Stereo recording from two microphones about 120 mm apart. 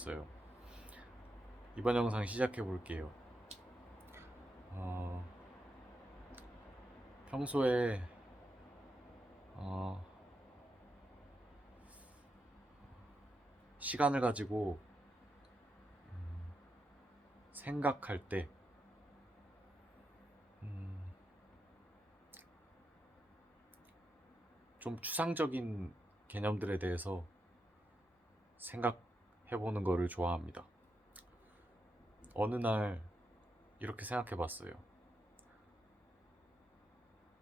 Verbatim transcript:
어요. 이번 영상 시작해 볼게요. 어, 평소에 어, 시간을 가지고 음, 생각할 때 음, 좀 추상적인 개념들에 대해서 생각해보는 거를 좋아합니다. 어느 날 이렇게 생각해봤어요.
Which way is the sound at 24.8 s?
15° right (ahead or behind).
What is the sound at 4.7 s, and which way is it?
Speech, 15° right (ahead or behind).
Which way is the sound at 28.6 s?
15° right (ahead or behind).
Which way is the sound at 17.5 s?
15° right (ahead or behind).